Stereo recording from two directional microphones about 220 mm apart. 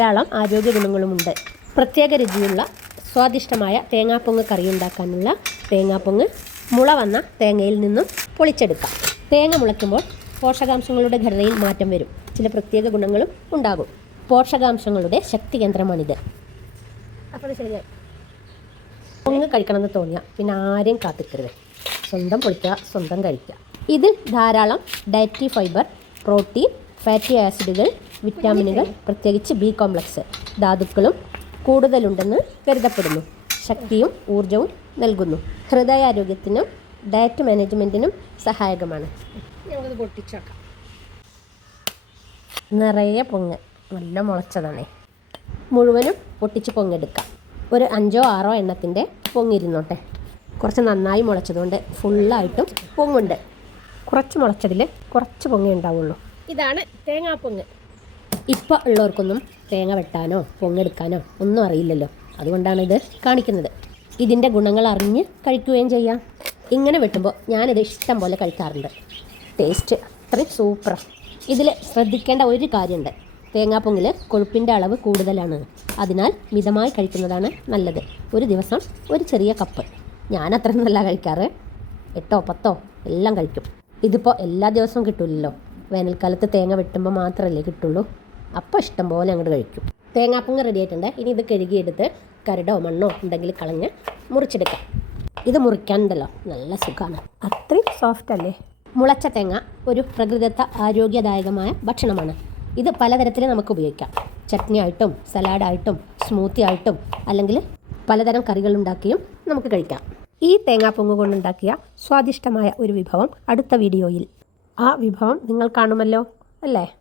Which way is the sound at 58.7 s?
25° left (ahead or behind).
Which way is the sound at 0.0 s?
10° left (ahead or behind).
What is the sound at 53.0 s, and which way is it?
A woman's voice, 10° left (ahead or behind).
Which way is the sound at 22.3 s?
20° left (ahead or behind).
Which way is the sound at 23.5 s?
20° left (ahead or behind).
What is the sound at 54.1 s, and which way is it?
A woman's voice, 25° left (ahead or behind).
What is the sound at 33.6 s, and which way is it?
Speech, 25° left (ahead or behind).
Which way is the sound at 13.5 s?
20° left (ahead or behind).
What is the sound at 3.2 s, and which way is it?
A woman's voice, 20° left (ahead or behind).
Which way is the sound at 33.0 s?
Centre (ahead or behind).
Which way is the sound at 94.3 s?
25° left (ahead or behind).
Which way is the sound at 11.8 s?
35° left (ahead or behind).